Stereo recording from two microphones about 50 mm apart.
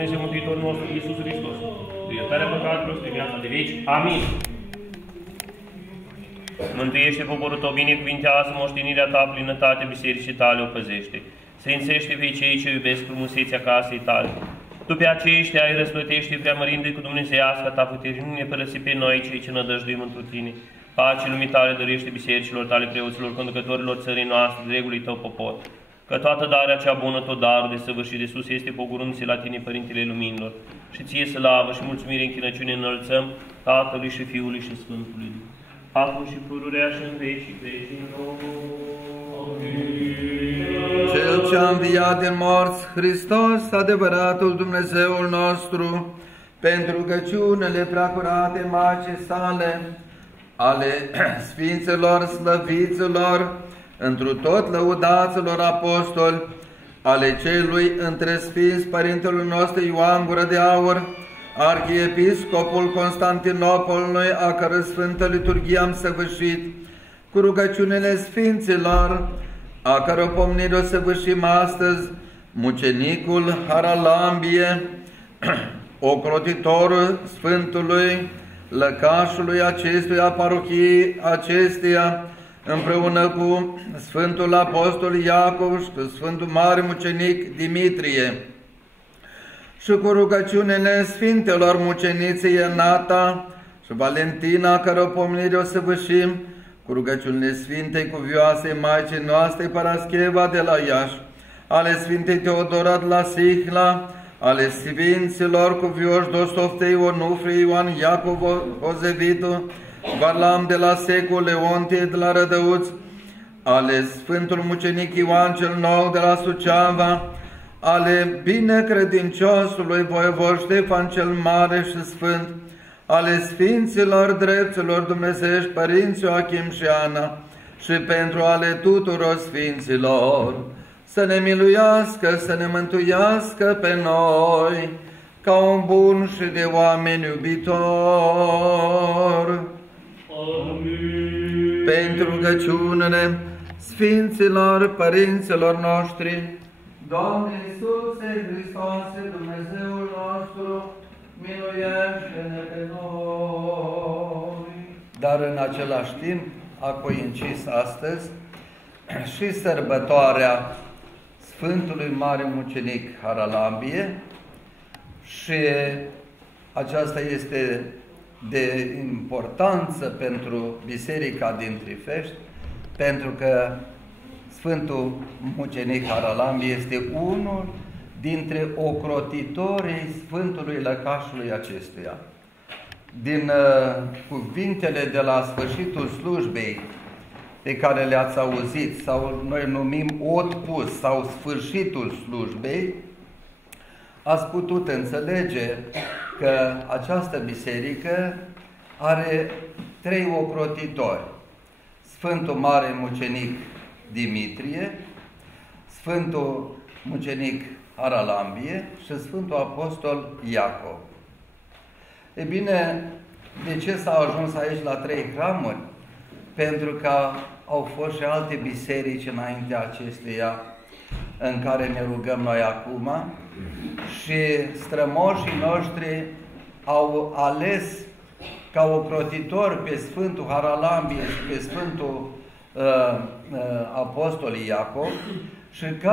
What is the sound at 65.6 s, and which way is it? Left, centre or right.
Speech, right.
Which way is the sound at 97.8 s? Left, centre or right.
Right.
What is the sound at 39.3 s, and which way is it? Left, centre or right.
Music, right.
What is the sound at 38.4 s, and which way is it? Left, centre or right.
Mantra, right.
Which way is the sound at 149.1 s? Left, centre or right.
Right.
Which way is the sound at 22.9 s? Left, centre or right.
Left.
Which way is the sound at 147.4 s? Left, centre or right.
Left.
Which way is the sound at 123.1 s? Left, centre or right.
Right.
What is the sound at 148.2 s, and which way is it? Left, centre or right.
Speech, left.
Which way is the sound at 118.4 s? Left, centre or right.
Right.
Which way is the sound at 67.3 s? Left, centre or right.
Right.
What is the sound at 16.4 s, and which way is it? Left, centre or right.
A man's voice, centre.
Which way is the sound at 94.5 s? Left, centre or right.
Right.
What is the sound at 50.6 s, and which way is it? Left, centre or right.
Speech, right.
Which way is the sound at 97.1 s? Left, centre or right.
Right.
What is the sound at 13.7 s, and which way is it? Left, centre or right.
A man's voice, left.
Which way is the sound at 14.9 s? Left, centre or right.
Centre.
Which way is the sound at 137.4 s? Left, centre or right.
Right.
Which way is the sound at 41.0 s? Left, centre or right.
Right.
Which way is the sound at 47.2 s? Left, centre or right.
Right.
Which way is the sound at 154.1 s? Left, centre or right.
Centre.